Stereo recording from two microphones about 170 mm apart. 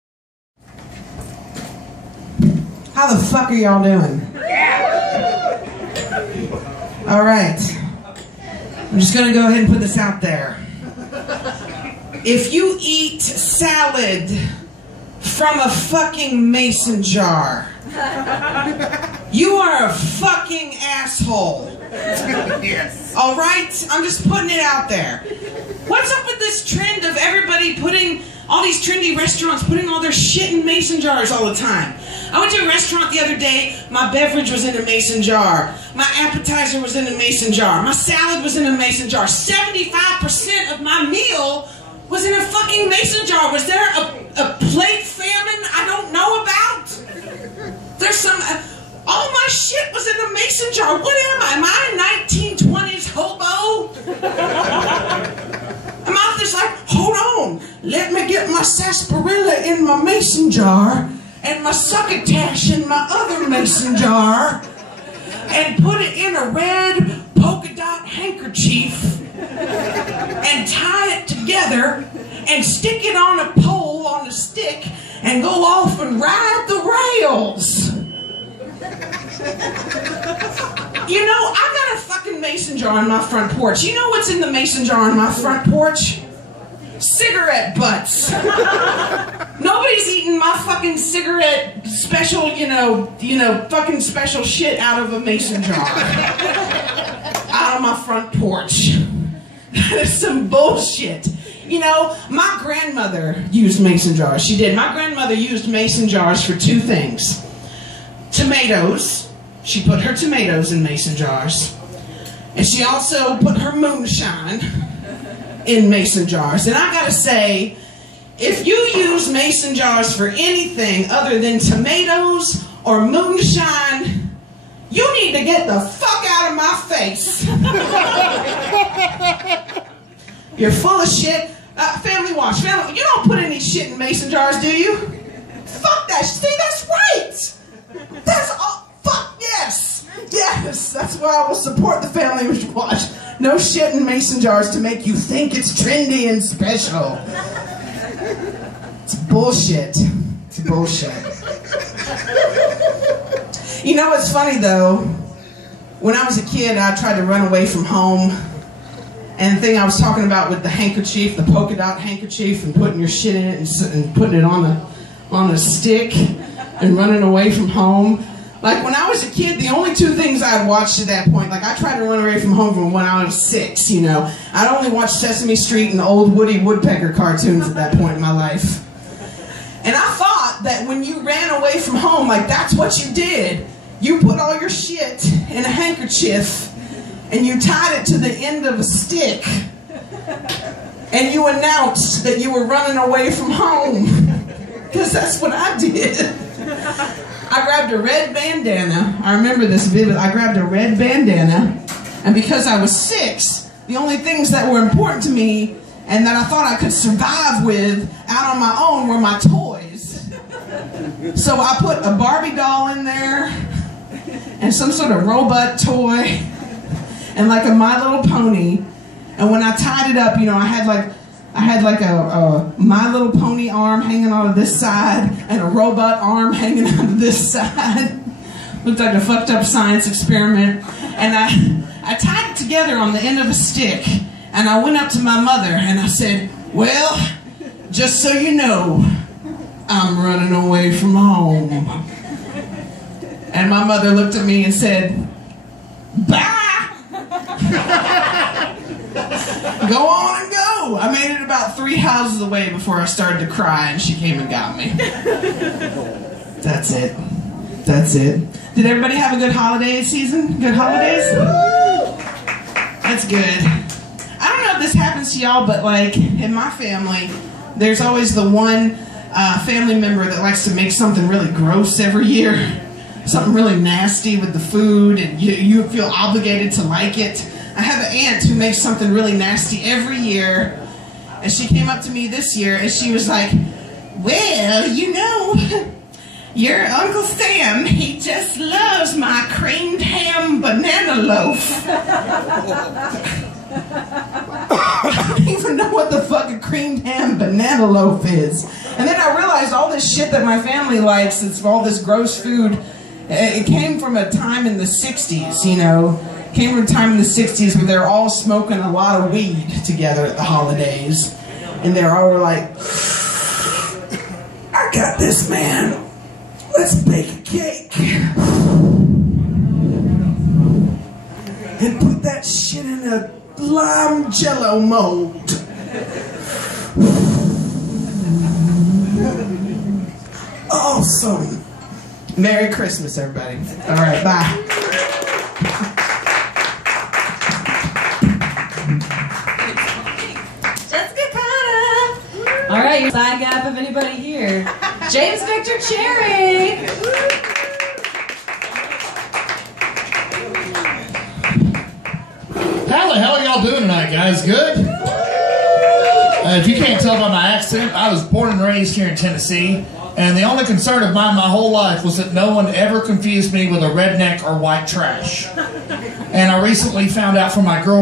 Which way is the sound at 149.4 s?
30° right (ahead or behind).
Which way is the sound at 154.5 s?
35° right (ahead or behind).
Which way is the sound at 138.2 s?
30° right (ahead or behind).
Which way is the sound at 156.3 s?
35° right (ahead or behind).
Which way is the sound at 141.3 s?
30° right (ahead or behind).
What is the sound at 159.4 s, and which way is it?
Speech, 35° right (ahead or behind).